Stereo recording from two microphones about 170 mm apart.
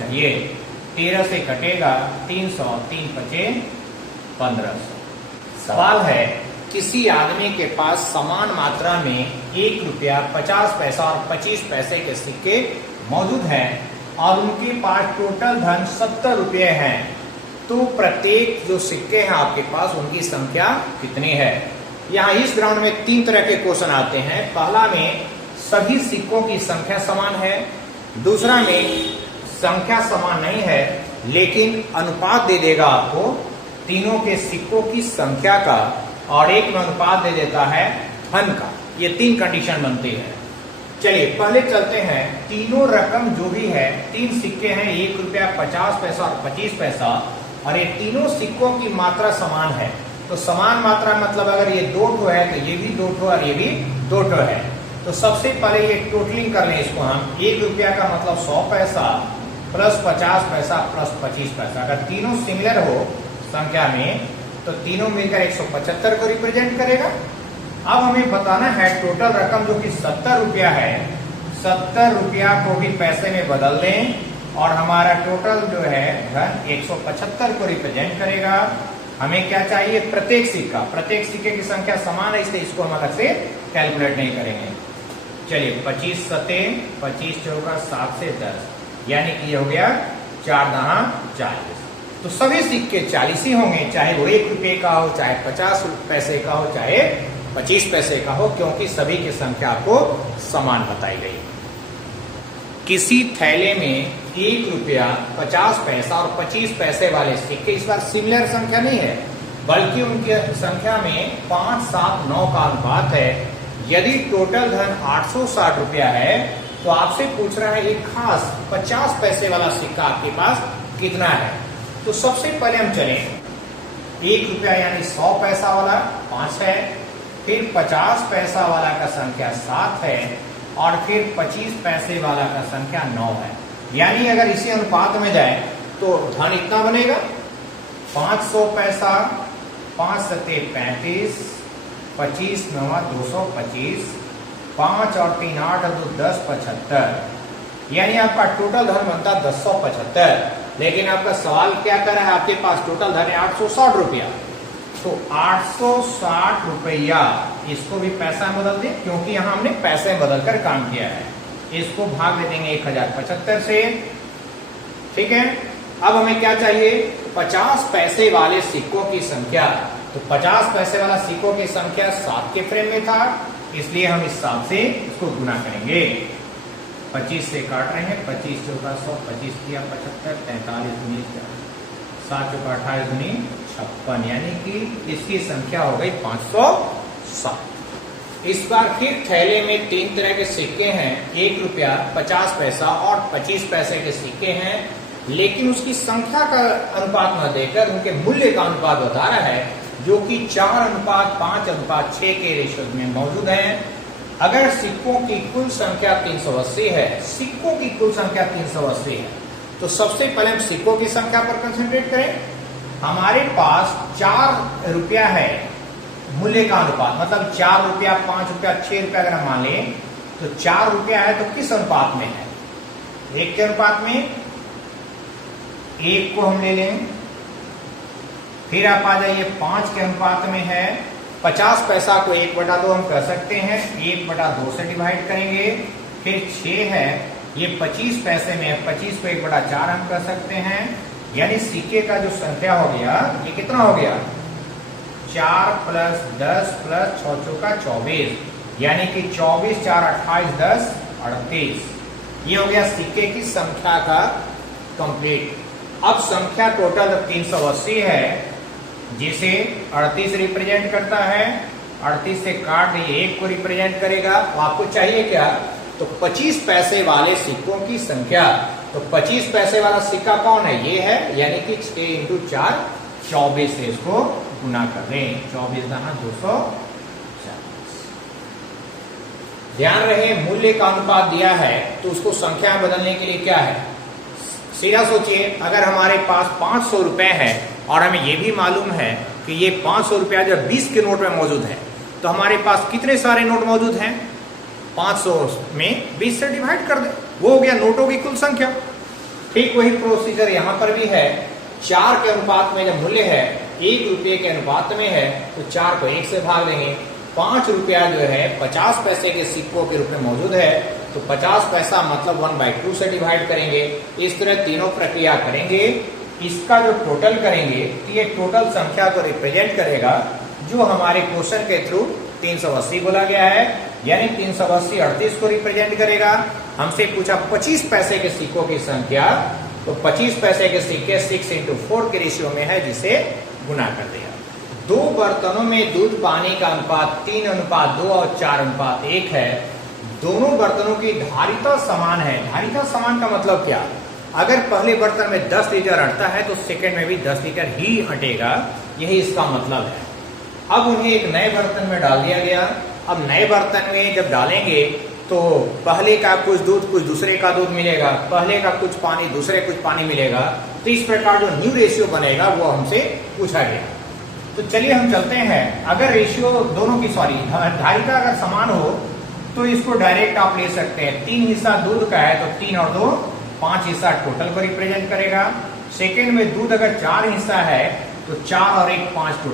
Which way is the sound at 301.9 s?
30° left (ahead or behind).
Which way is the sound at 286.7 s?
5° left (ahead or behind).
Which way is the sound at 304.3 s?
30° left (ahead or behind).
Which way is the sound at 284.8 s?
30° left (ahead or behind).